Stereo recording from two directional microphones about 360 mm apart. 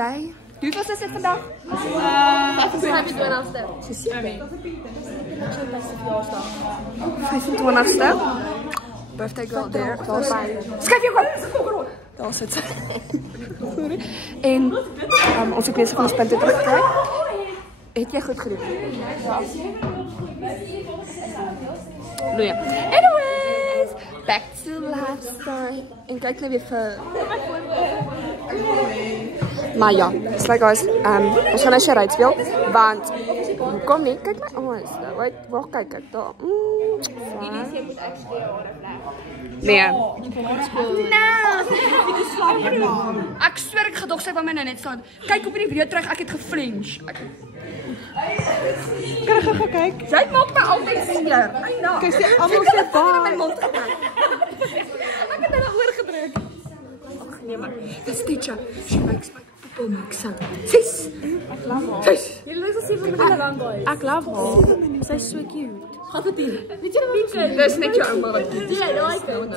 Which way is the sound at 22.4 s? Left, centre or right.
Centre.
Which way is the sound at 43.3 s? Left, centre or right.
Centre.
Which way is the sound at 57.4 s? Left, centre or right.
Centre.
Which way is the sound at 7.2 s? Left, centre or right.
Centre.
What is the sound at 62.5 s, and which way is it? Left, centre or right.
A woman's voice, centre.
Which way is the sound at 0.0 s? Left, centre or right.
Centre.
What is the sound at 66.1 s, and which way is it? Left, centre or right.
A woman's voice, centre.